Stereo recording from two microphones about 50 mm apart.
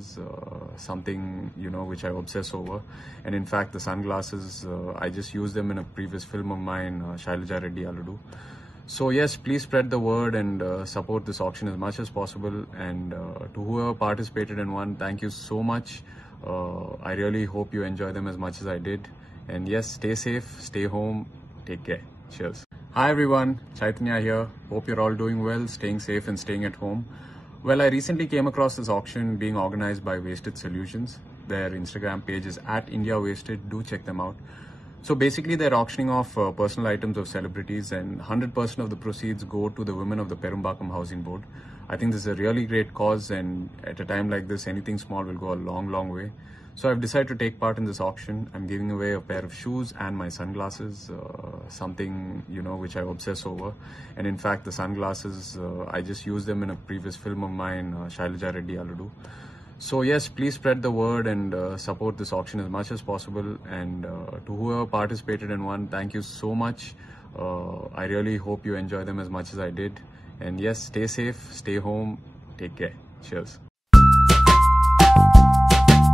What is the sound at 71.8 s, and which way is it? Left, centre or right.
Speech, left.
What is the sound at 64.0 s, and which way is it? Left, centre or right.
Speech, left.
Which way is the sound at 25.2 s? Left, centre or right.
Left.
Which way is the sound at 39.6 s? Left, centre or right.
Centre.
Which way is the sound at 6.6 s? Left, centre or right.
Centre.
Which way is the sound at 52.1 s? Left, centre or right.
Left.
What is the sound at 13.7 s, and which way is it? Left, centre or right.
Speech, centre.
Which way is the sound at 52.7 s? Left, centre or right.
Centre.